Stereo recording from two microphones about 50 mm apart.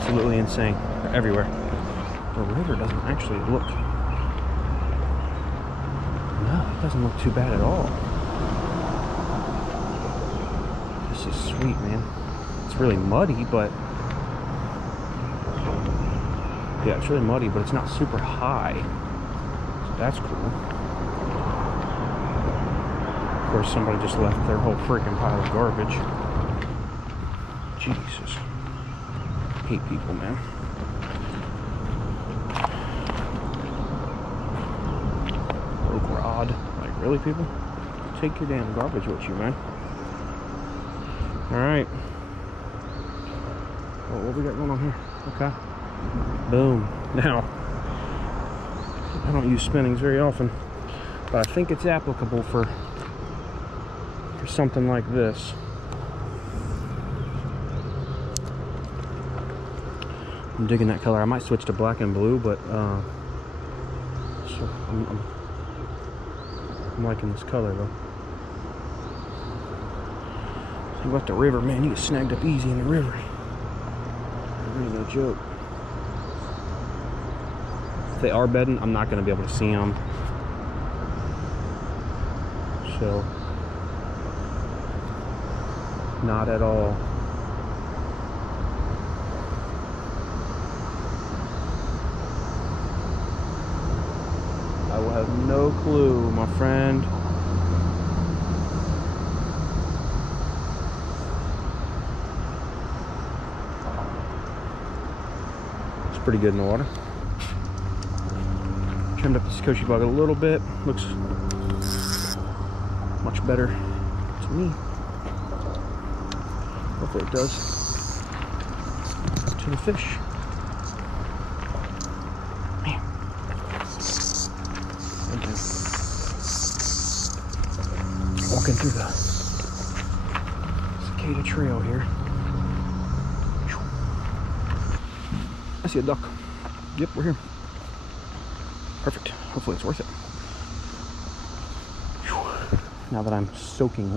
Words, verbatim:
Absolutely insane. They're everywhere. The river doesn't actually look... No, it doesn't look too bad at all. This is sweet, man. It's really muddy, but... Yeah, it's really muddy, but it's not super high. So that's cool. Of course, somebody just left their whole freaking pile of garbage. Jesus. I hate people, man. Broke rod. Like, really, people? Take your damn garbage with you, man. Alright. Oh, what we got going on here? Okay. Boom. Now, I don't use spinnings very often, but I think it's applicable for, for something like this. I'm digging that color. I might switch to black and blue, but uh, so I'm, I'm, I'm liking this color though. Think about the river, man. You get snagged up easy in the river. Really no joke. If they are bedding, I'm not going to be able to see them. So, not at all. I will have no clue, my friend. It's pretty good in the water. Trimmed up this Koshi bug a little bit. Looks much better to me. Hopefully it does to the fish. Man. Okay. Walking through the cicada trail here. I see a duck. Yep, we're here. Perfect. Hopefully it's worth it. Whew. Now that I'm soaking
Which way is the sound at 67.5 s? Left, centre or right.
Right.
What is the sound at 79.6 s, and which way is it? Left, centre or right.
Speech, centre.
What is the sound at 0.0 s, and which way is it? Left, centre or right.
Speech, centre.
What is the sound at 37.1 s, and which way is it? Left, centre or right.
Speech, right.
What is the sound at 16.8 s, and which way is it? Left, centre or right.
Speech, right.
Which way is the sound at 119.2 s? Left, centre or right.
Right.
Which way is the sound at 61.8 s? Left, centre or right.
Right.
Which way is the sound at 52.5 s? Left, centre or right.
Right.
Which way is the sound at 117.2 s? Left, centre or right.
Centre.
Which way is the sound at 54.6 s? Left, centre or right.
Centre.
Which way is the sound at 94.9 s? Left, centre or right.
Centre.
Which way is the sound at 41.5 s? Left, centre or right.
Right.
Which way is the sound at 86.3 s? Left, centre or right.
Centre.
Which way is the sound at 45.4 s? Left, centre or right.
Right.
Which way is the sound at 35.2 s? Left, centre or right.
Centre.